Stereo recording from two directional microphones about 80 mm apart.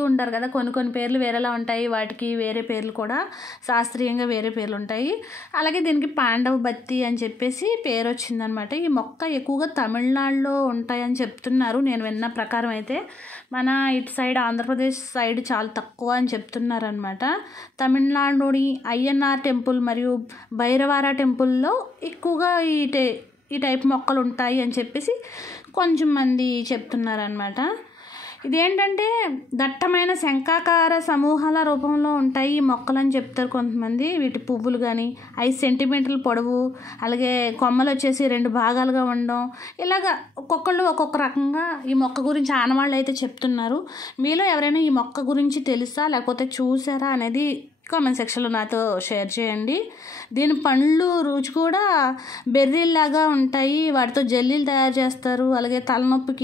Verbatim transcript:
ఉంటారు కదా, కొన్ని కొన్ని పేర్లు వేరేలా ఉంటాయి, వాటికి వేరే పేర్లు కూడా శాస్త్రీయంగా వేరే పేర్లు ఉంటాయి. అలాగే దీనికి పాండవ బత్తి అని చెప్పేసి పేరు వచ్చిందనమాట. ఈ మొక్క ఎక్కువగా తమిళనాడులో ఉంటాయని చెప్తున్నారు నేను విన్న ప్రకారం. అయితే మన ఇటు సైడ్ ఆంధ్రప్రదేశ్ సైడ్ చాలా తక్కువ అని చెప్తున్నారు అనమాట. తమిళనాడులోని అయ్యన్నార్ టెంపుల్ మరియు భైరవార టెంపుల్లో ఎక్కువగా ఈ టై ఈ టైప్ మొక్కలు ఉంటాయి అని చెప్పేసి కొంచెం మంది చెప్తున్నారనమాట. ఇదేంటంటే దట్టమైన శంఖాకార సమూహాల రూపంలో ఉంటాయి ఈ మొక్కలు అని చెప్తారు కొంతమంది. వీటి పువ్వులు కానీ ఐదు సెంటీమీటర్ల పొడవు, అలాగే కొమ్మలు వచ్చేసి రెండు భాగాలుగా ఉండడం, ఇలాగ ఒక్కొక్కళ్ళు ఒక్కొక్క రకంగా ఈ మొక్క గురించి ఆనవాళ్ళు అయితే చెప్తున్నారు. మీలో ఎవరైనా ఈ మొక్క గురించి తెలుసా లేకపోతే చూసారా అనేది కామెంట్ సెక్షన్లో నాతో షేర్ చేయండి. దీని పండ్లు రుచి కూడా బెర్రీలాగా ఉంటాయి, వాటితో జెల్లీలు తయారు చేస్తారు. అలాగే తలనొప్పికి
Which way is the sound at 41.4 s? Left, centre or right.
Centre.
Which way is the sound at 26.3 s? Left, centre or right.
Left.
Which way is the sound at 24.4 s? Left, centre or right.
Left.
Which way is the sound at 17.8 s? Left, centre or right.
Left.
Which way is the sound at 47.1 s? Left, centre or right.
Left.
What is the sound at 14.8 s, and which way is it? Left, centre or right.
A woman's voice, left.